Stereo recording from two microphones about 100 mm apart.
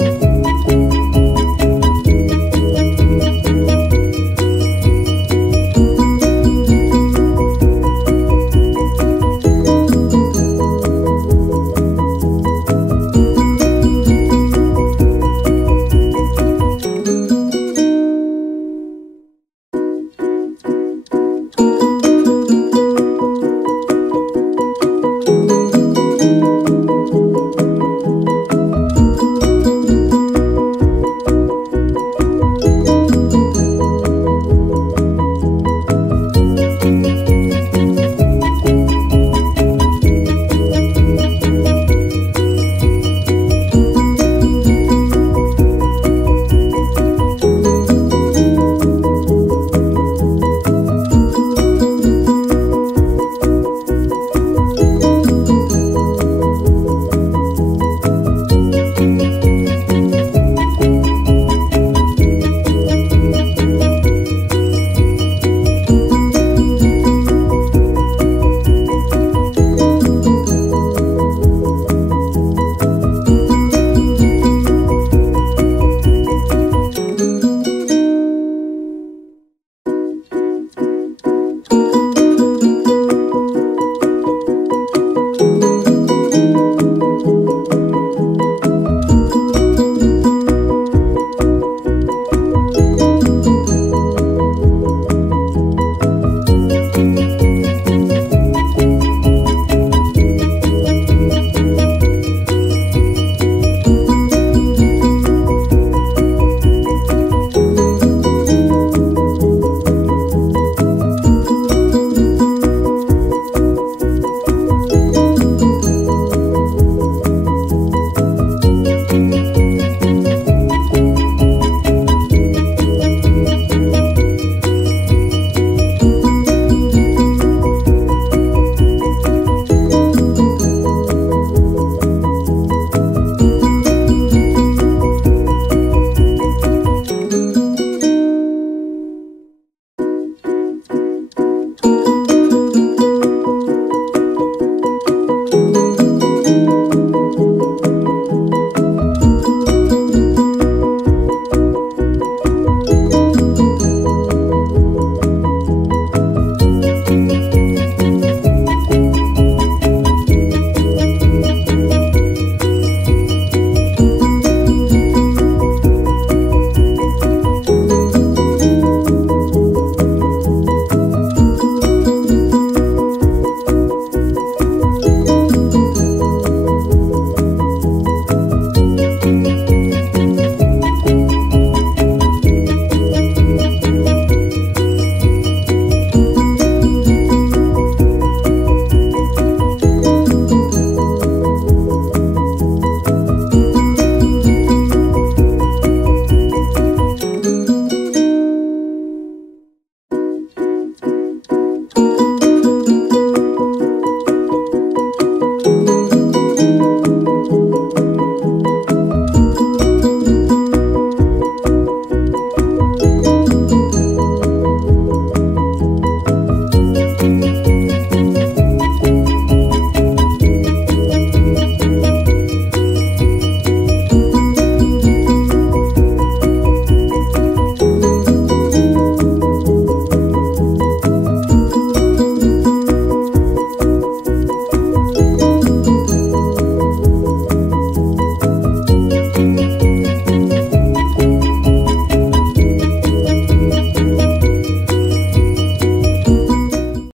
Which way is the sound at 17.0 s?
5° left (ahead or behind).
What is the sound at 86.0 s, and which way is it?
Music, 5° left (ahead or behind).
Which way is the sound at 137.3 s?
5° left (ahead or behind).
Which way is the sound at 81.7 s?
5° left (ahead or behind).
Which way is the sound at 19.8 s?
20° right (ahead or behind).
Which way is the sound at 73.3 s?
5° left (ahead or behind).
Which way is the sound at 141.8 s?
5° left (ahead or behind).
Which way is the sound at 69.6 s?
Centre (ahead or behind).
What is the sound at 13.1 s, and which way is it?
Music, 5° left (ahead or behind).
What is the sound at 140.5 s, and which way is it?
Music, 15° right (ahead or behind).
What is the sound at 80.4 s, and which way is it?
Music, 15° right (ahead or behind).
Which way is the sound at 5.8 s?
Centre (ahead or behind).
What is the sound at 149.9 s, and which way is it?
Music, centre (ahead or behind).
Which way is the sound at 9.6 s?
5° left (ahead or behind).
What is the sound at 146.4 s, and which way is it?
Music, centre (ahead or behind).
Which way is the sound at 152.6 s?
Centre (ahead or behind).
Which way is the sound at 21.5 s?
10° left (ahead or behind).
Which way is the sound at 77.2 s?
5° left (ahead or behind).